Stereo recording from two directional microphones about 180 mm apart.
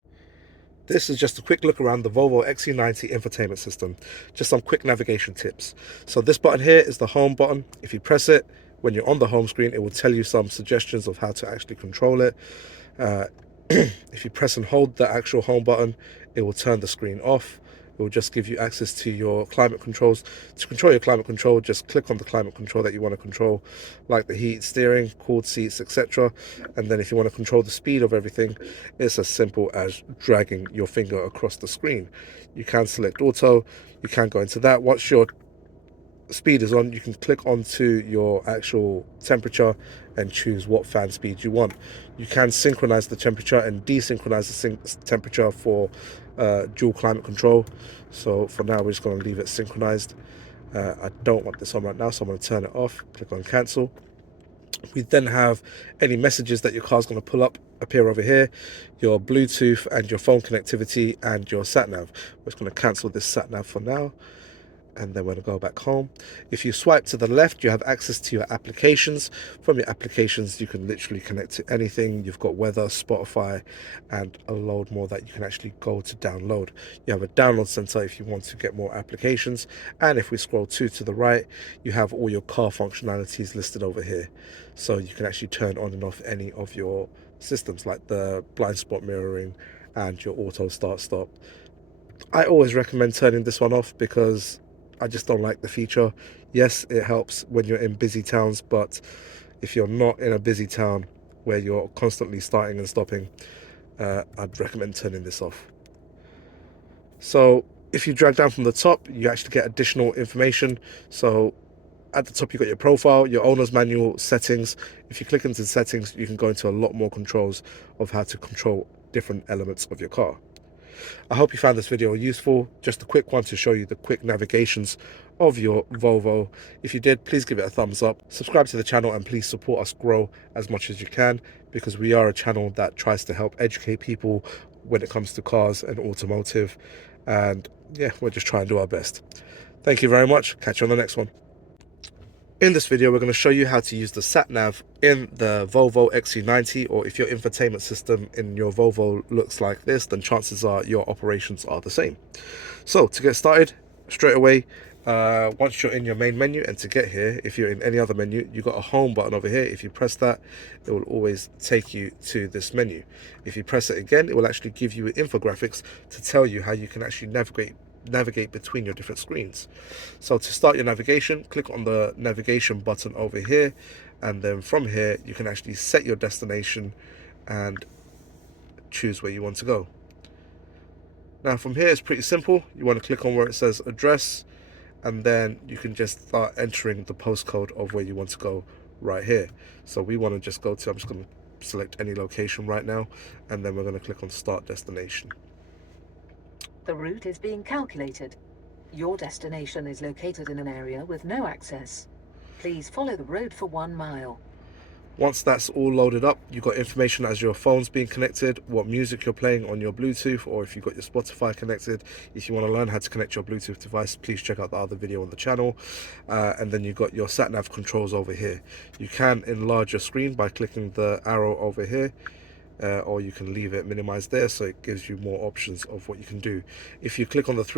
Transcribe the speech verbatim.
This is just a quick look around the Volvo X C ninety infotainment system. Just some quick navigation tips. So this button here is the home button. If you press it, when you're on the home screen, it will tell you some suggestions of how to actually control it. Uh, if you press and hold the actual home button, it will turn the screen off. It will just give you access to your climate controls. To control your climate control, just click on the climate control that you want to control, like the heat, steering, cooled seats, et cetera. And then if you want to control the speed of everything, it's as simple as dragging your finger across the screen. You can select auto, you can go into that. Once your speed is on, you can click onto your actual temperature and choose what fan speed you want. You can synchronize the temperature and desynchronize the temperature for uh, dual climate control. So for now, we're just going to leave it synchronized. Uh, I don't want this on right now, so I'm going to turn it off. Click on cancel. We then have any messages that your car's going to pull up appear over here, your Bluetooth and your phone connectivity and your sat nav. We're just going to cancel this sat nav for now, and then we're going to go back home. If you swipe to the left, you have access to your applications. From your applications, you can literally connect to anything. You've got weather, Spotify, and a load more that you can actually go to download. You have a download center if you want to get more applications. And if we scroll two to the right, you have all your car functionalities listed over here. So you can actually turn on and off any of your systems, like the blind spot mirroring and your auto start stop. I always recommend turning this one off because I just don't like the feature. Yes, it helps when you're in busy towns, but if you're not in a busy town where you're constantly starting and stopping, uh, I'd recommend turning this off. So if you drag down from the top, you actually get additional information. So at the top, you've got your profile, your owner's manual, settings. If you click into settings, you can go into a lot more controls of how to control different elements of your car. I hope you found this video useful. Just a quick one to show you the quick navigations of your Volvo. If you did, please give it a thumbs up. Subscribe to the channel and please support us grow as much as you can, because we are a channel that tries to help educate people when it comes to cars and automotive. And yeah, we're just trying to do our best. Thank you very much. Catch you on the next one. In this video, we're going to show you how to use the sat nav in the Volvo X C ninety, or if your infotainment system in your Volvo looks like this, then chances are your operations are the same. So to get started, straight away, uh, once you're in your main menu, and to get here, if you're in any other menu, you've got a home button over here. If you press that, it will always take you to this menu. If you press it again, it will actually give you infographics to tell you how you can actually navigate navigate between your different screens. So to start your navigation, click on the navigation button over here, and then from here you can actually set your destination and choose where you want to go. Now from here it's pretty simple. You want to click on where it says address, and then you can just start entering the postcode of where you want to go right here. So we want to just go to, I'm just going to select any location right now, and then we're going to click on start destination. The route is being calculated. Your destination is located in an area with no access. Please follow the road for one mile. Once that's all loaded up, you've got information as your phone's being connected, what music you're playing on your Bluetooth, or if you've got your Spotify connected. If you want to learn how to connect your Bluetooth device, please check out the other video on the channel. Uh, and then you've got your sat nav controls over here. You can enlarge your screen by clicking the arrow over here. Uh, or you can leave it minimized there, so it gives you more options of what you can do. If you click on the three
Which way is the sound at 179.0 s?
50° right (ahead or behind).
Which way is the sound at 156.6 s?
50° right (ahead or behind).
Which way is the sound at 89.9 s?
45° right (ahead or behind).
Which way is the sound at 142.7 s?
55° right (ahead or behind).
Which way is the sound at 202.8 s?
Centre (ahead or behind).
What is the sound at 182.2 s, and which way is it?
Speech, 45° right (ahead or behind).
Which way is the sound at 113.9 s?
50° right (ahead or behind).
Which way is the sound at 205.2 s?
50° right (ahead or behind).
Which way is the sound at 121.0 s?
50° right (ahead or behind).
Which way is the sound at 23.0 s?
50° right (ahead or behind).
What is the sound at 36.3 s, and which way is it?
Speech, 50° right (ahead or behind).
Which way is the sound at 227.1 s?
50° right (ahead or behind).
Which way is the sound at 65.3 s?
45° right (ahead or behind).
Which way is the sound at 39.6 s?
30° right (ahead or behind).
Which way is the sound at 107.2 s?
55° right (ahead or behind).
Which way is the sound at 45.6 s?
45° right (ahead or behind).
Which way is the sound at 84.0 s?
25° right (ahead or behind).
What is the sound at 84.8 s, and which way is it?
Speech, 45° right (ahead or behind).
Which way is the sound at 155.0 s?
40° right (ahead or behind).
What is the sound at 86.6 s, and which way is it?
Speech, 45° right (ahead or behind).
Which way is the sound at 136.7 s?
65° right (ahead or behind).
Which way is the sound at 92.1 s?
55° right (ahead or behind).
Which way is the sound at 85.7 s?
35° right (ahead or behind).